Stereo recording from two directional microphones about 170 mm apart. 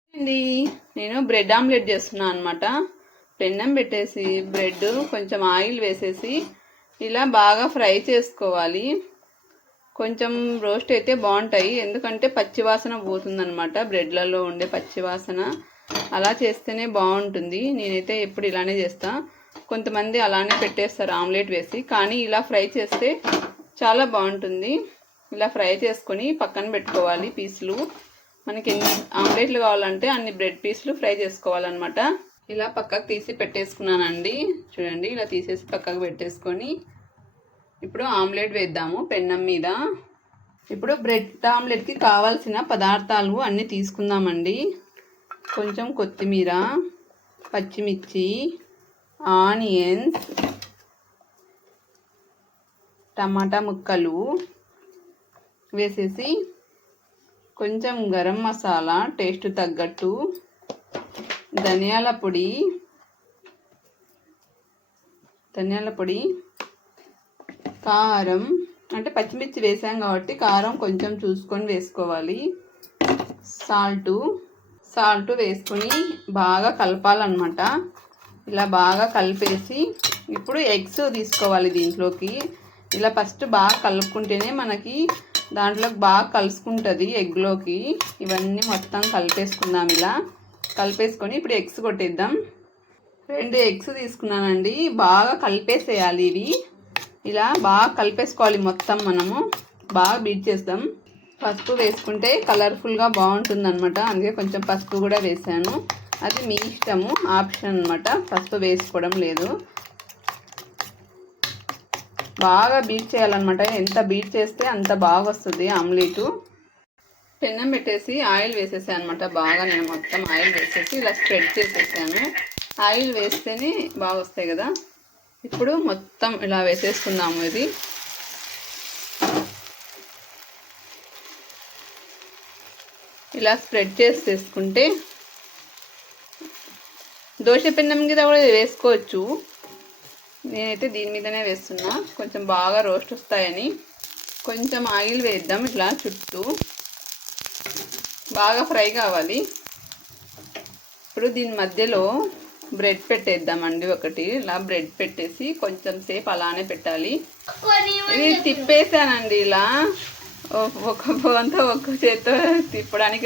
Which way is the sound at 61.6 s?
10° left (ahead or behind).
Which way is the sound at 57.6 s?
10° left (ahead or behind).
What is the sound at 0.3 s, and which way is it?
Speech, 15° left (ahead or behind).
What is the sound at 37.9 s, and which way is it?
Speech, 5° left (ahead or behind).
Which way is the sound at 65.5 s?
10° left (ahead or behind).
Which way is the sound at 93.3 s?
10° left (ahead or behind).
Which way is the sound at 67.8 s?
20° left (ahead or behind).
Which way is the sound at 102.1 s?
10° left (ahead or behind).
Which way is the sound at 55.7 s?
10° left (ahead or behind).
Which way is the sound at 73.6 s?
20° left (ahead or behind).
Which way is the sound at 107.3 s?
10° left (ahead or behind).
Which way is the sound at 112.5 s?
10° left (ahead or behind).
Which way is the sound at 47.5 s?
Centre (ahead or behind).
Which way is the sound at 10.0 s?
10° left (ahead or behind).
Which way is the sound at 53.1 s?
5° left (ahead or behind).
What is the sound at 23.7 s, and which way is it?
Speech, 5° left (ahead or behind).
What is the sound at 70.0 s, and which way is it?
A woman's voice, 15° left (ahead or behind).